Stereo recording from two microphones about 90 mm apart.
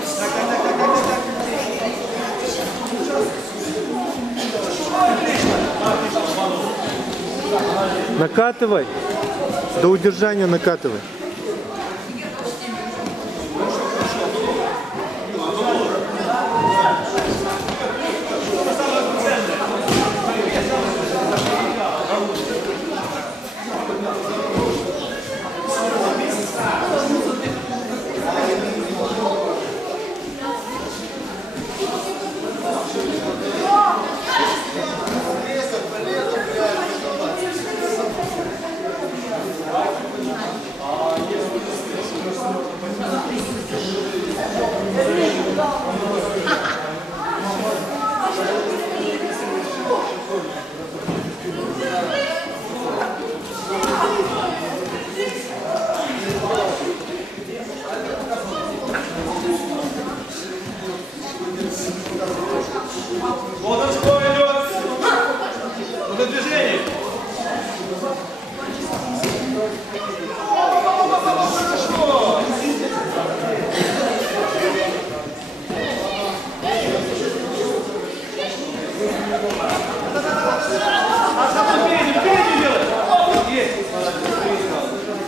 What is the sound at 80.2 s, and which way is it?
Chatter, 5° right (ahead or behind).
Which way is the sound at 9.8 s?
40° left (ahead or behind).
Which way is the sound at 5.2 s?
Centre (ahead or behind).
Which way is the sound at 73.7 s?
5° right (ahead or behind).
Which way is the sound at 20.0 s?
5° right (ahead or behind).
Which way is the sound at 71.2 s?
5° right (ahead or behind).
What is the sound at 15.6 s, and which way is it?
Chatter, 5° right (ahead or behind).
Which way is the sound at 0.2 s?
Centre (ahead or behind).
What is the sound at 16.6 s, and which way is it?
Chop, 5° right (ahead or behind).